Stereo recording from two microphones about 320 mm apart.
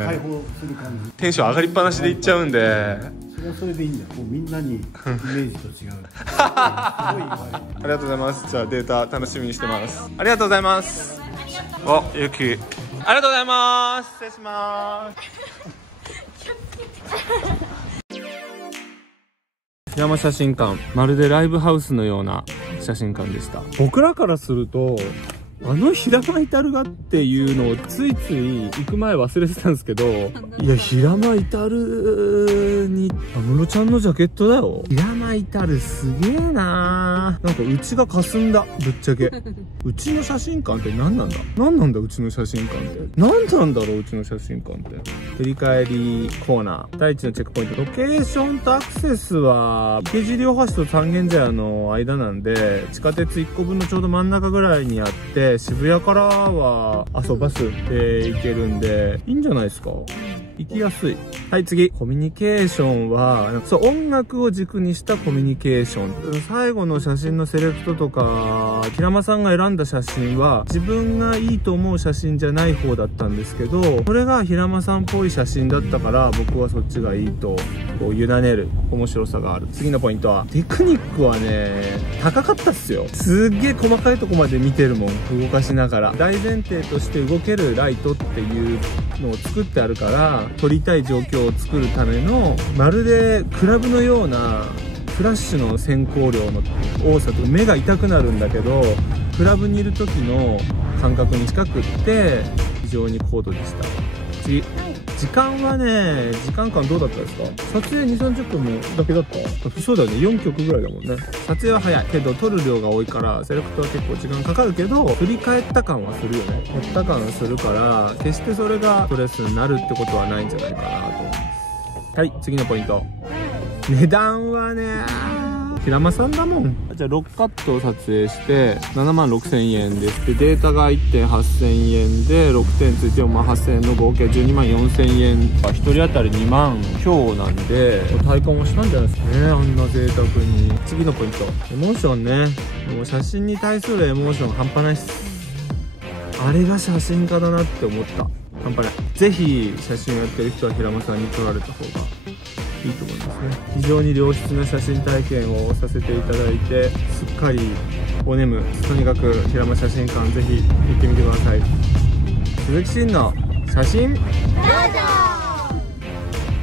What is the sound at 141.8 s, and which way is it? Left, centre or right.
Speech, centre.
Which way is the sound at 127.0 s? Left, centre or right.
Right.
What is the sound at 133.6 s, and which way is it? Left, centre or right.
Speech, centre.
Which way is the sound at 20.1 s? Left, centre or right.
Right.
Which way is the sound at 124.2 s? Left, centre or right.
Right.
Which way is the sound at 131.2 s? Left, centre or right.
Right.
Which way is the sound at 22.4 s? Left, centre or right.
Centre.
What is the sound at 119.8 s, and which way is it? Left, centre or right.
Speech, centre.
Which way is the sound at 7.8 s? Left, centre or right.
Centre.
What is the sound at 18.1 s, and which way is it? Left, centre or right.
Music, centre.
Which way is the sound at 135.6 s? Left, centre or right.
Centre.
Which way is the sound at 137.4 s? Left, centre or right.
Right.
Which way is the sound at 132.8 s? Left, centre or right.
Right.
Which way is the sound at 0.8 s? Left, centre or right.
Centre.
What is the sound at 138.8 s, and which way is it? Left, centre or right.
Speech, centre.